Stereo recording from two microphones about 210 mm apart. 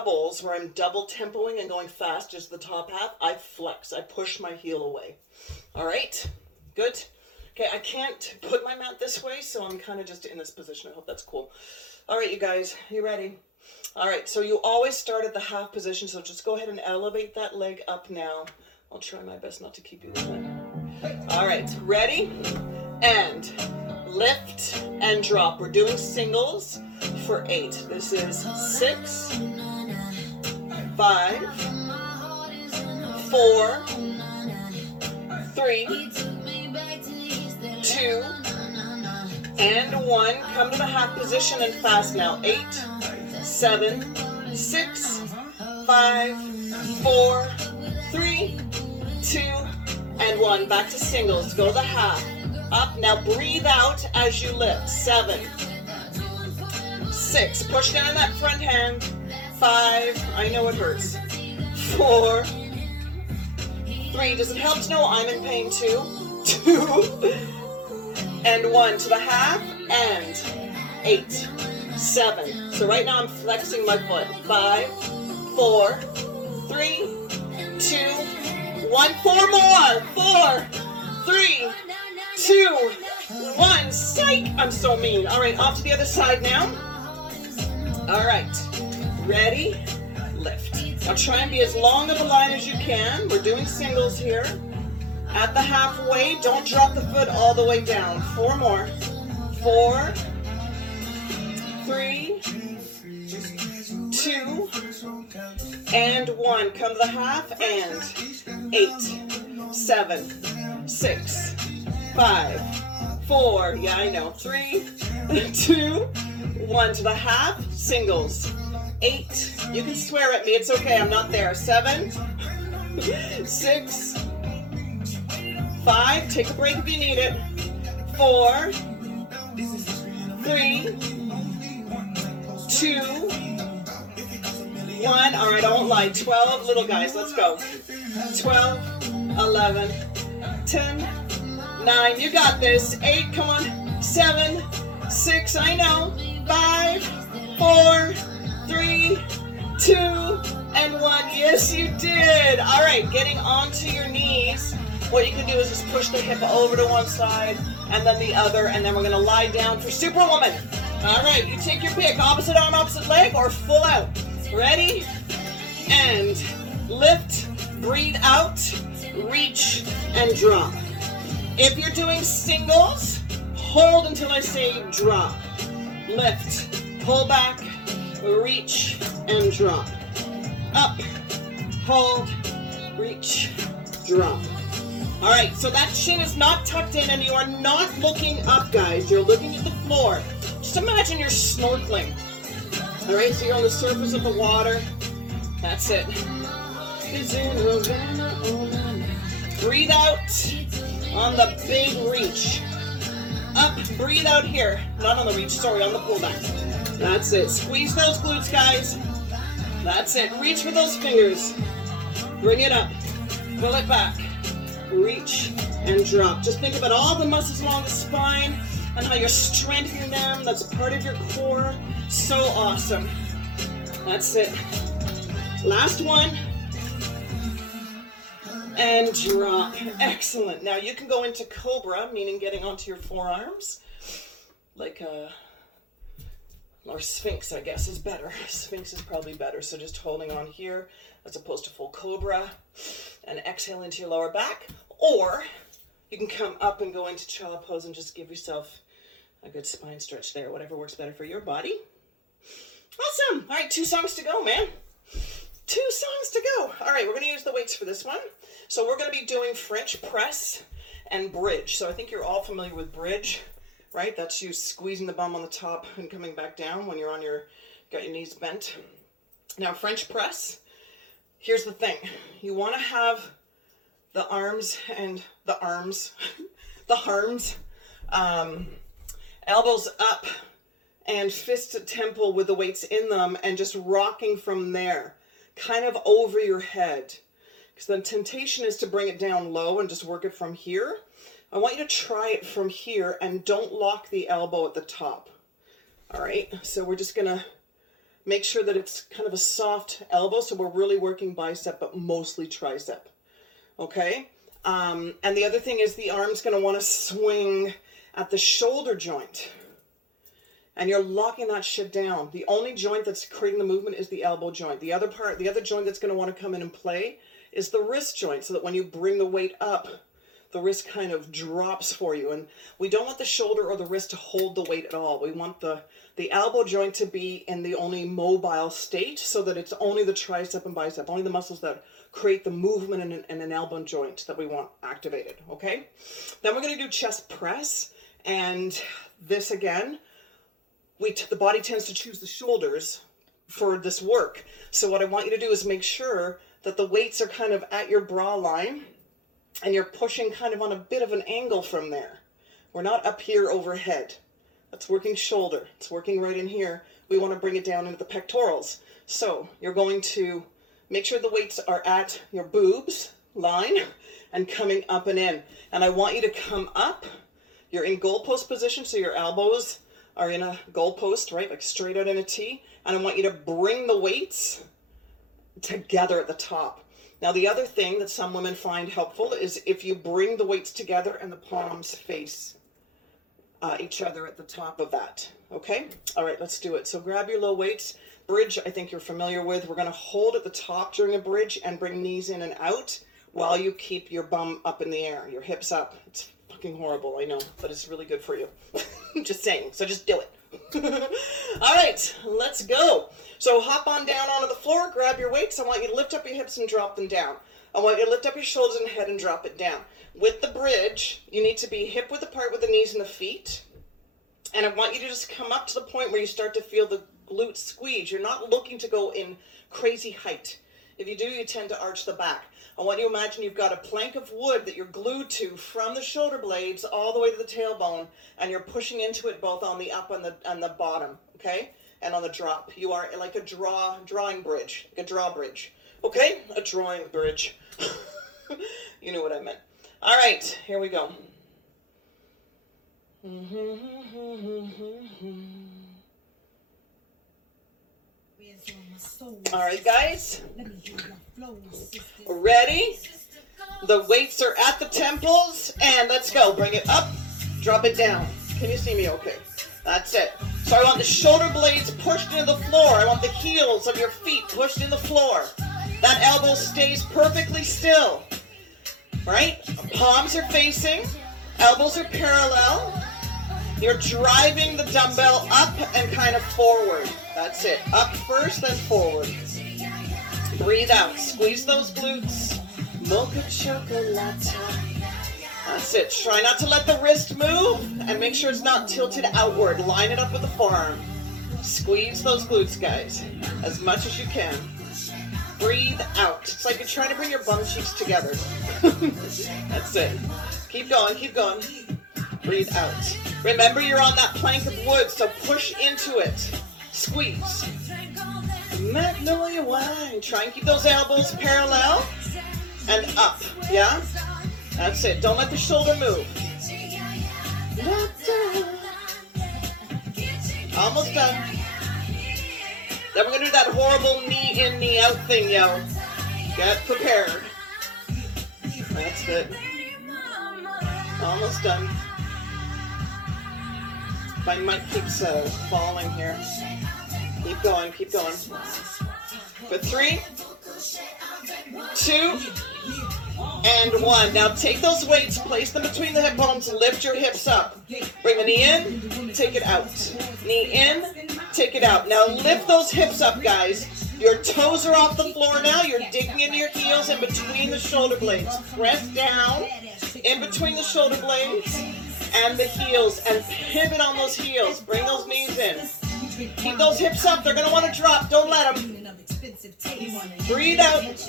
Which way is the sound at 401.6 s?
40° left (ahead or behind).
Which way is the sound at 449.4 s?
40° left (ahead or behind).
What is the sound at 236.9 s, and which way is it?
Speech, 40° left (ahead or behind).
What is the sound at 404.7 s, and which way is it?
Speech, 40° left (ahead or behind).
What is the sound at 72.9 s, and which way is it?
Speech, 40° left (ahead or behind).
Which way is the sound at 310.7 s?
40° left (ahead or behind).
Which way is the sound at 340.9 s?
40° left (ahead or behind).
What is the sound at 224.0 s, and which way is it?
Speech, 40° left (ahead or behind).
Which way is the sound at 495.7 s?
40° left (ahead or behind).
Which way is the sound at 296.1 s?
40° left (ahead or behind).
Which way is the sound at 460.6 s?
40° left (ahead or behind).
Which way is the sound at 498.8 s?
40° left (ahead or behind).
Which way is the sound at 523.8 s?
40° left (ahead or behind).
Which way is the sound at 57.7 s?
40° left (ahead or behind).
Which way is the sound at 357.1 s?
40° left (ahead or behind).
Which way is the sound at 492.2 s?
40° left (ahead or behind).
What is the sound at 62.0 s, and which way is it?
A woman's voice, 40° left (ahead or behind).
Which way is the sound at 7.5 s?
40° left (ahead or behind).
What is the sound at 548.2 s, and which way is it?
Speech, 40° left (ahead or behind).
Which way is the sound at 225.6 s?
40° left (ahead or behind).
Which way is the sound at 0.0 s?
40° left (ahead or behind).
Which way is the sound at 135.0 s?
40° left (ahead or behind).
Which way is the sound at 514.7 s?
40° left (ahead or behind).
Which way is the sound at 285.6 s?
40° left (ahead or behind).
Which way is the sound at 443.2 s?
40° left (ahead or behind).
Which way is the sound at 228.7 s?
40° left (ahead or behind).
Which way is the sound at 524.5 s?
40° left (ahead or behind).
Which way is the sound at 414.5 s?
40° left (ahead or behind).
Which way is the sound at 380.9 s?
40° left (ahead or behind).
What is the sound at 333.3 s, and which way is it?
Speech, 35° left (ahead or behind).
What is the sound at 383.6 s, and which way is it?
Speech, 35° left (ahead or behind).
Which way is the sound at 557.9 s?
35° left (ahead or behind).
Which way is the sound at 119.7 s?
40° left (ahead or behind).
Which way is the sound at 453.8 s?
40° left (ahead or behind).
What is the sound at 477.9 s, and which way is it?
Speech, 40° left (ahead or behind).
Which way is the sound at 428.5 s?
40° left (ahead or behind).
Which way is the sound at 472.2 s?
40° left (ahead or behind).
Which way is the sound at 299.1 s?
40° left (ahead or behind).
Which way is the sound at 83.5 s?
40° left (ahead or behind).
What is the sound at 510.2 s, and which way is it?
Speech, 40° left (ahead or behind).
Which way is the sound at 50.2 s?
40° left (ahead or behind).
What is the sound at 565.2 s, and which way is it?
Speech, 40° left (ahead or behind).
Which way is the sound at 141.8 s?
40° left (ahead or behind).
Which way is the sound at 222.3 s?
40° left (ahead or behind).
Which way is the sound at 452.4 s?
40° left (ahead or behind).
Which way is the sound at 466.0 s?
40° left (ahead or behind).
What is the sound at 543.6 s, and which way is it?
Speech, 40° left (ahead or behind).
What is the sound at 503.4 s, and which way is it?
Speech, 40° left (ahead or behind).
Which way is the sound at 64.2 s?
40° left (ahead or behind).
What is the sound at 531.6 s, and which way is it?
Speech, 40° left (ahead or behind).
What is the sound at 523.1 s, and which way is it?
Speech, 40° left (ahead or behind).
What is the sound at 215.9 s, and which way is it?
Speech, 40° left (ahead or behind).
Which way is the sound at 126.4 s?
40° left (ahead or behind).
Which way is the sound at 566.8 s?
40° left (ahead or behind).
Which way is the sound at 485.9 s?
40° left (ahead or behind).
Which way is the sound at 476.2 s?
40° left (ahead or behind).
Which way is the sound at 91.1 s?
40° left (ahead or behind).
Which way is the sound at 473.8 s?
40° left (ahead or behind).